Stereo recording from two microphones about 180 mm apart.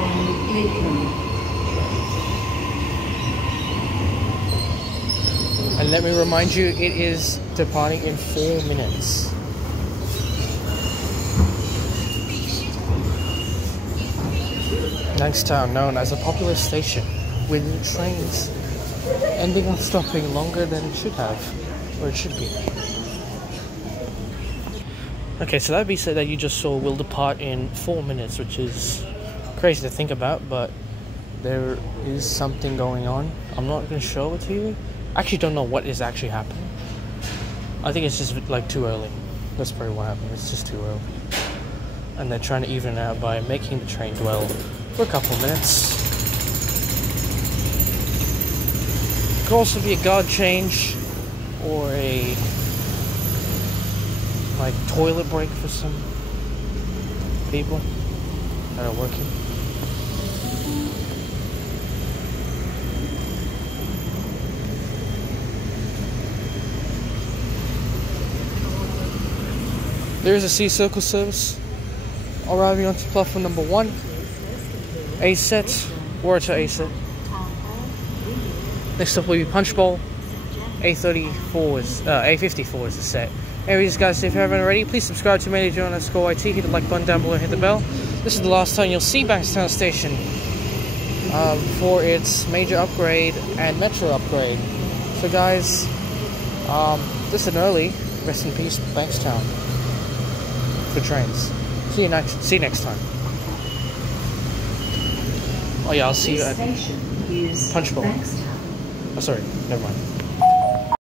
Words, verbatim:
And let me remind you, it is departing in four minutes. Nangstown, known as a popular station, with trains ending up stopping longer than it should have, or it should be. Okay, so that visa that you just saw will depart in four minutes, which is crazy to think about, but there is something going on. I'm not going to show it to you. I actually don't know what is actually happening. I think it's just like too early. That's probably what happened. It's just too early. And they're trying to even it out by making the train dwell for a couple of minutes. Could also be a guard change or a like toilet break for some people that are working. There is a Sea Circle service arriving onto platform number one. A set, or to A set. Next up will be Punchbowl. A thirty-four is, uh, A fifty-four is the set. Anyways guys, if you haven't already, please subscribe to Major underscore Y T, hit the like button down below, hit the bell. This is the last time you'll see Bankstown Station um, for its major upgrade and metro upgrade. So guys, um, this is an early, rest in peace Bankstown for trains. See you next, see you next time. Oh yeah, I'll see you at Punchbowl. Oh sorry, never mind.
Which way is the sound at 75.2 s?
10° left (ahead or behind).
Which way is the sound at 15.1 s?
15° left (ahead or behind).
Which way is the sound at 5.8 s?
25° left (ahead or behind).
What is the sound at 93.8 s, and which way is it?
Speech, 30° left (ahead or behind).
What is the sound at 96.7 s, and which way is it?
Speech, 20° left (ahead or behind).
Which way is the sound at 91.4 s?
20° left (ahead or behind).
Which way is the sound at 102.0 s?
15° left (ahead or behind).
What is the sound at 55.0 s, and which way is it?
Speech, 15° left (ahead or behind).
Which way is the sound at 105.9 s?
Centre (ahead or behind).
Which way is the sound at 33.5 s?
Centre (ahead or behind).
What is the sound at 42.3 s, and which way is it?
Speech, 10° left (ahead or behind).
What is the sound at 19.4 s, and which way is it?
Speech, 20° left (ahead or behind).